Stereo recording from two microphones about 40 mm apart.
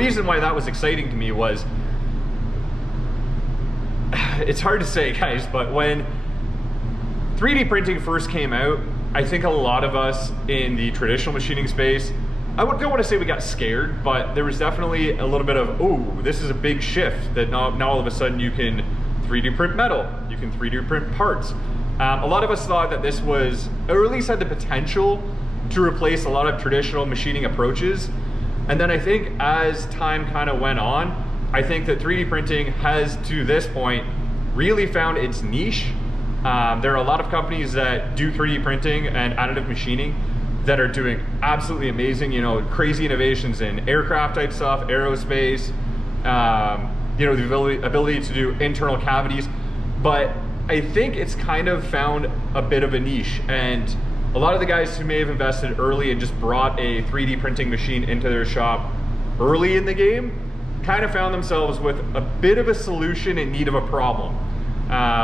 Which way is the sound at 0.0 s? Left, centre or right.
Centre.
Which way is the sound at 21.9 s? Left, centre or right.
Centre.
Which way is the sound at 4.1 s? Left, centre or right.
Centre.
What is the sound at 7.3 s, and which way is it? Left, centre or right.
A man's voice, centre.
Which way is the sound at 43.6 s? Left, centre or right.
Centre.